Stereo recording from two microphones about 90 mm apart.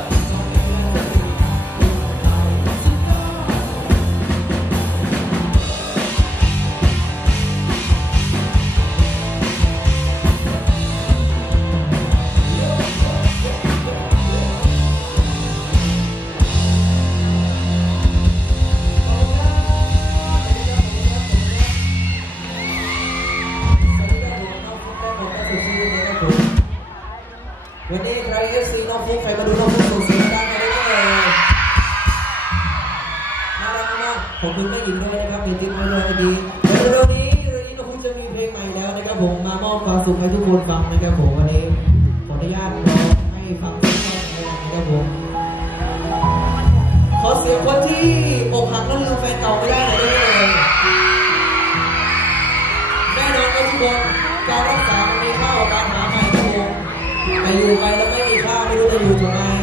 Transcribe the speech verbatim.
วันนี้ใครเอฟซีน้องฟุ๊กใครมาดูน้องฟุ๊กส่งเสียงดังกันเลยน่ารักมากผมถึงได้ยินด้วยนะครับมีติ๊กมาด้วยดีเร็วๆนี้เร็วๆนี้น้องฟุ๊กจะมีเพลงใหม่แล้วนะครับผมมามอบความสุขให้ทุกคนฟังนะครับผมวันนี้ขออนุญาตร้องให้ฟังสักท่อนนะครับผมขอเสียงคนที่อกหักแล้วลืมแฟนเก่าไม่ได้เลยแน่นอนครับทุกคนการรักษามันมีค่ากับการหาใหม่ครับผมไปอยู่ไปแล้วไม่มีค่าไม่รู้จะอยู่ทำไม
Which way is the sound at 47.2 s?
15° right (ahead or behind).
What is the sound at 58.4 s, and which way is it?
Music, 15° right (ahead or behind).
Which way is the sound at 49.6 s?
20° left (ahead or behind).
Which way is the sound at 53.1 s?
20° right (ahead or behind).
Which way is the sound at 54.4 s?
15° right (ahead or behind).